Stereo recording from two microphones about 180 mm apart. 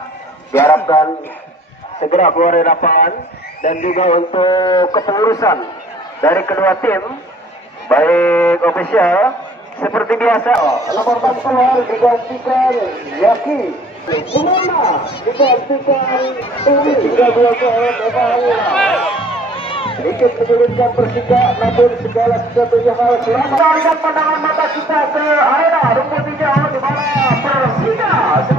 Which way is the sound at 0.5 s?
15° left (ahead or behind).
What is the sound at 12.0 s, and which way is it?
Speech, centre (ahead or behind).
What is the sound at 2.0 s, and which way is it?
A man's voice, 40° left (ahead or behind).